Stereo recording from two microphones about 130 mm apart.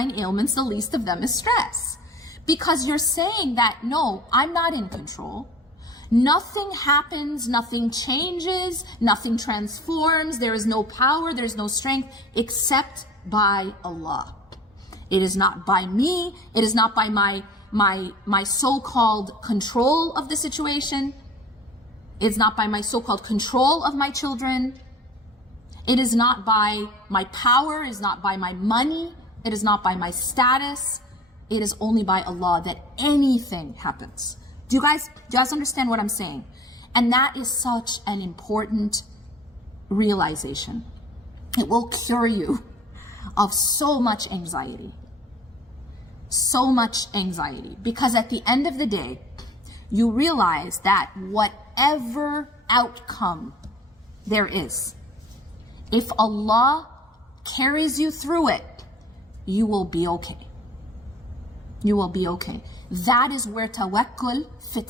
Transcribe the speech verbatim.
ailments, the least of them is stress. Because you're saying that, no, I'm not in control. Nothing happens, nothing changes, nothing transforms. There is no power, there's no strength except by Allah. It is not by me. It is not by my, my, my so-called control of the situation. It's not by my so-called control of my children. It is not by my power. It is not by my money. It is not by my status. It is only by Allah that anything happens. Do you guys, do you guys understand what I'm saying? And that is such an important realization. It will cure you of so much anxiety. So much anxiety. Because at the end of the day, you realize that whatever outcome there is, if Allah carries you through it, you will be okay. You will be okay. That is where tawakkul fits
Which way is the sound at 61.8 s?
25° left (ahead or behind).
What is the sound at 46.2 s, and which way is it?
A woman's voice, 30° left (ahead or behind).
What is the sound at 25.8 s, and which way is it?
A woman's voice, 30° left (ahead or behind).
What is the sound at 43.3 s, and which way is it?
A woman's voice, 25° left (ahead or behind).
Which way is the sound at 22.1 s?
30° left (ahead or behind).